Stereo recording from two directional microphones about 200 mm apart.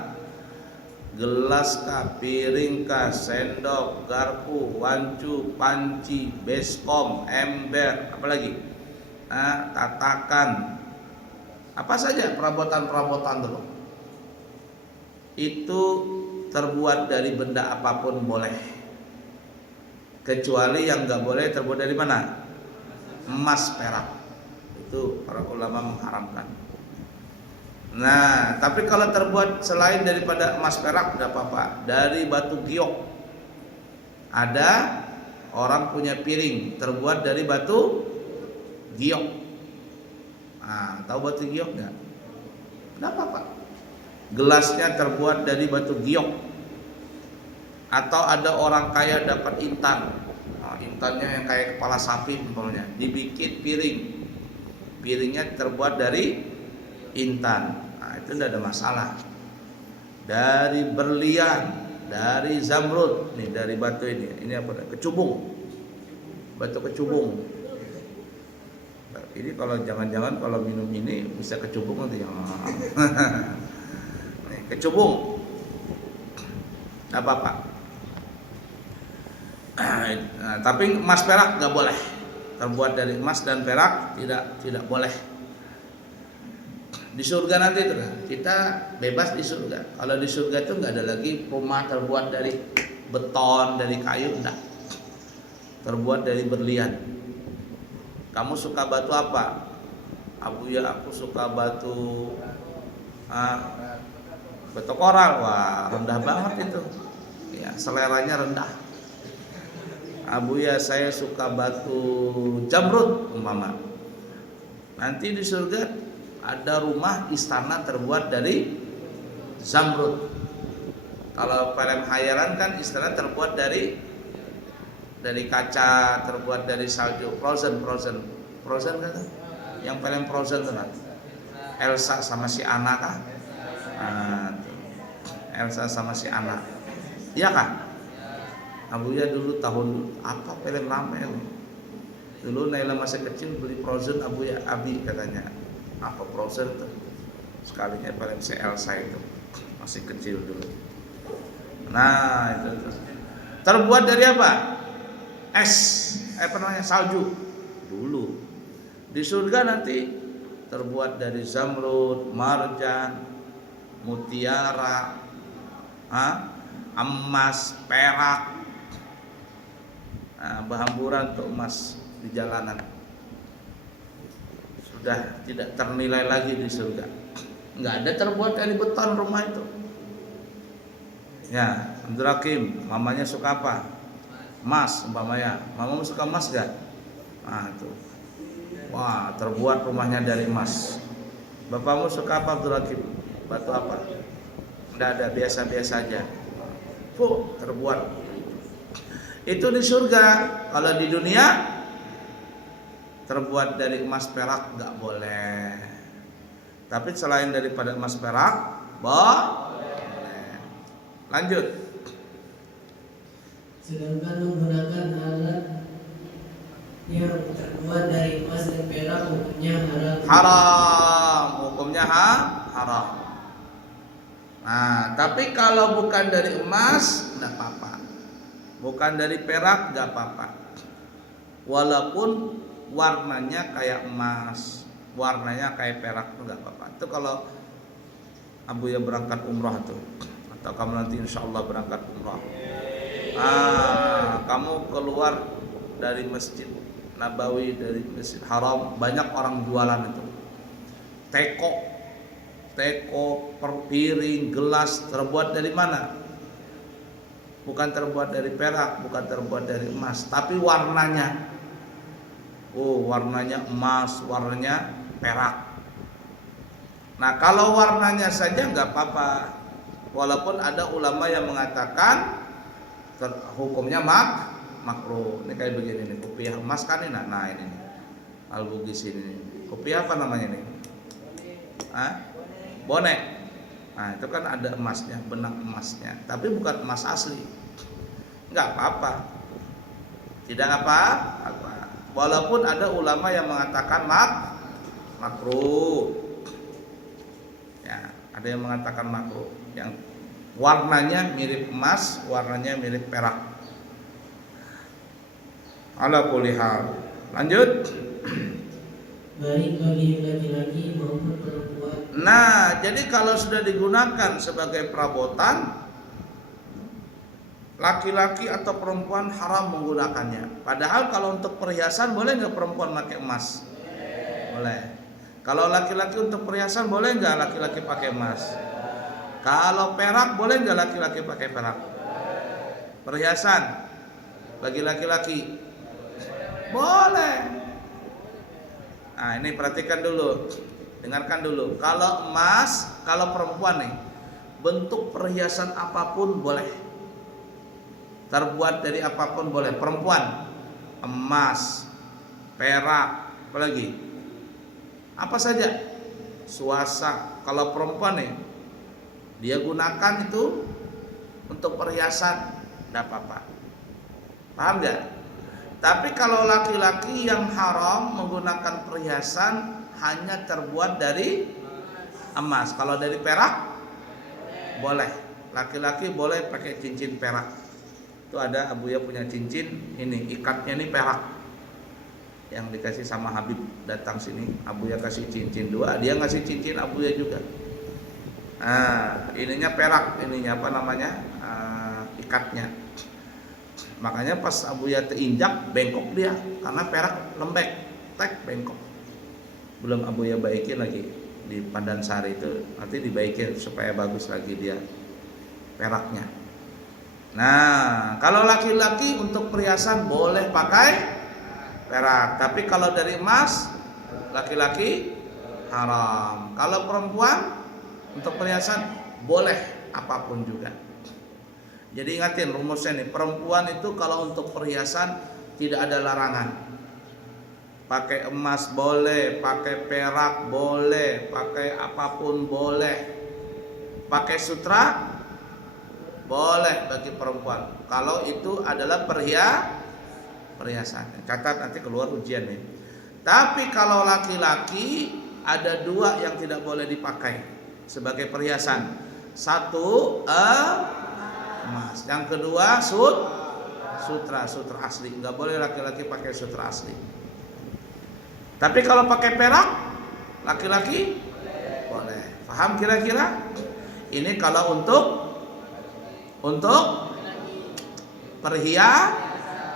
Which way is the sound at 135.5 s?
15° left (ahead or behind).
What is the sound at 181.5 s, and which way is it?
A man's voice, 15° left (ahead or behind).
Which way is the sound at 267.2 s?
15° left (ahead or behind).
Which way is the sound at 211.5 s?
15° left (ahead or behind).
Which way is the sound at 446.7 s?
10° left (ahead or behind).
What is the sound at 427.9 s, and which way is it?
A man's voice, 10° left (ahead or behind).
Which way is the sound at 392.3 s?
15° left (ahead or behind).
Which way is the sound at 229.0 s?
10° left (ahead or behind).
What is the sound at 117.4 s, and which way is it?
A man's voice, 20° left (ahead or behind).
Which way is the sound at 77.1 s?
15° left (ahead or behind).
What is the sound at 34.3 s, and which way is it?
A man's voice, 15° left (ahead or behind).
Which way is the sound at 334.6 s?
15° left (ahead or behind).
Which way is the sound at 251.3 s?
15° left (ahead or behind).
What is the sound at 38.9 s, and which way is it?
A man's voice, 15° left (ahead or behind).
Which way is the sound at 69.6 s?
10° left (ahead or behind).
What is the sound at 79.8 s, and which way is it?
A man's voice, 15° left (ahead or behind).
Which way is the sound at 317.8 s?
15° left (ahead or behind).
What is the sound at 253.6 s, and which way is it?
A man's voice, 15° left (ahead or behind).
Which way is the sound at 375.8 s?
15° left (ahead or behind).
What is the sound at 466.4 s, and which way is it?
A man's voice, 15° left (ahead or behind).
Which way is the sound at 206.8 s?
15° left (ahead or behind).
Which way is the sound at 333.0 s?
15° left (ahead or behind).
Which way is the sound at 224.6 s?
15° left (ahead or behind).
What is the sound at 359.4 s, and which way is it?
A woman's voice, 15° left (ahead or behind).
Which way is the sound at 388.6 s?
10° left (ahead or behind).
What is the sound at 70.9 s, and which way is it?
A man's voice, 15° left (ahead or behind).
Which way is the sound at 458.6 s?
15° left (ahead or behind).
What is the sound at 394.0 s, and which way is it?
A man's voice, 15° left (ahead or behind).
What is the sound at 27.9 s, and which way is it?
A man's voice, 15° left (ahead or behind).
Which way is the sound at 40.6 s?
20° left (ahead or behind).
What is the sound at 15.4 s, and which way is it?
A man's voice, 15° left (ahead or behind).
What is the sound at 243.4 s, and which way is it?
A man's voice, 15° left (ahead or behind).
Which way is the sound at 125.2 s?
15° left (ahead or behind).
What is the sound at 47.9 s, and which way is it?
A man's voice, 15° left (ahead or behind).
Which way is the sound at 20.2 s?
20° left (ahead or behind).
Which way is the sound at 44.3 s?
15° left (ahead or behind).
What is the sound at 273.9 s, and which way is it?
A man's voice, 20° left (ahead or behind).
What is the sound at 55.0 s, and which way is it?
A man's voice, 15° left (ahead or behind).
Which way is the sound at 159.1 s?
15° left (ahead or behind).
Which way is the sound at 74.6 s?
15° left (ahead or behind).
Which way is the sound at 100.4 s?
15° left (ahead or behind).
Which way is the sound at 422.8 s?
15° left (ahead or behind).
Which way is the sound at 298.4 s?
15° left (ahead or behind).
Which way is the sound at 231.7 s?
15° left (ahead or behind).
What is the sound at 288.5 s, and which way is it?
A man's voice, 15° left (ahead or behind).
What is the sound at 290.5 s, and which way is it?
A man's voice, 15° left (ahead or behind).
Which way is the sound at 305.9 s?
10° left (ahead or behind).